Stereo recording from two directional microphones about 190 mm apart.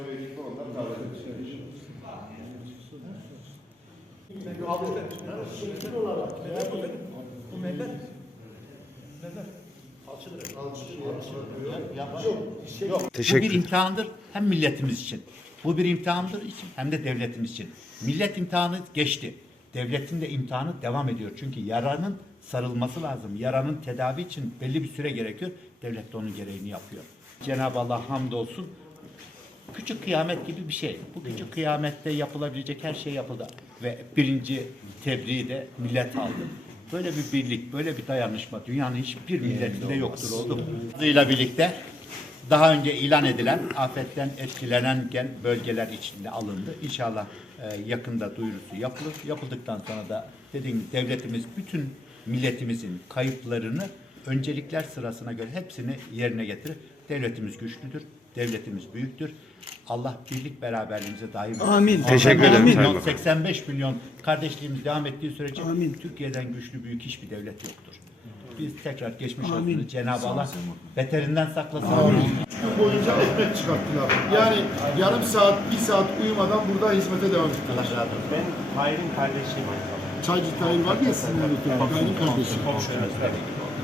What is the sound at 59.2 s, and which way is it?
Speech, centre (ahead or behind).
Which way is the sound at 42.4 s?
5° left (ahead or behind).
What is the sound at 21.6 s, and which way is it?
A man's voice, 5° right (ahead or behind).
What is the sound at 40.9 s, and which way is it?
A man's voice, centre (ahead or behind).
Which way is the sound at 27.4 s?
5° right (ahead or behind).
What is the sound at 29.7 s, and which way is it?
A man's voice, 5° right (ahead or behind).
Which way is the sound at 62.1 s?
5° right (ahead or behind).